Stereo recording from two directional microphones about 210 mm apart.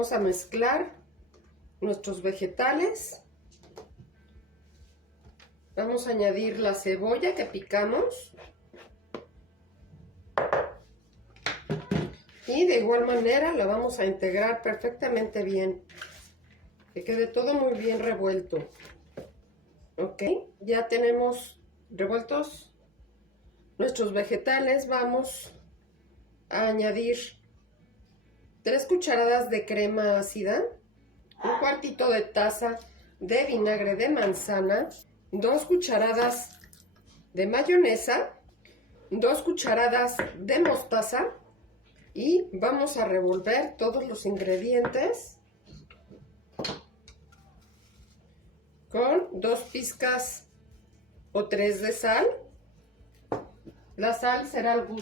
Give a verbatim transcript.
Vamos a mezclar nuestros vegetales. Vamos a añadir la cebolla que picamos. Y de igual manera la vamos a integrar perfectamente bien. Que quede todo muy bien revuelto. Ok, ya tenemos revueltos nuestros vegetales. Vamos a añadir tres cucharadas de crema ácida, un cuartito de taza de vinagre de manzana, dos cucharadas de mayonesa, dos cucharadas de mostaza y vamos a revolver todos los ingredientes con dos pizcas o tres de sal. La sal será al gusto.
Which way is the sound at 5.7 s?
45° left (ahead or behind).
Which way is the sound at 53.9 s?
40° left (ahead or behind).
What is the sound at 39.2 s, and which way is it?
Speech, 40° left (ahead or behind).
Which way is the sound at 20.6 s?
40° left (ahead or behind).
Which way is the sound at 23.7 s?
35° left (ahead or behind).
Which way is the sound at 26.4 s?
40° left (ahead or behind).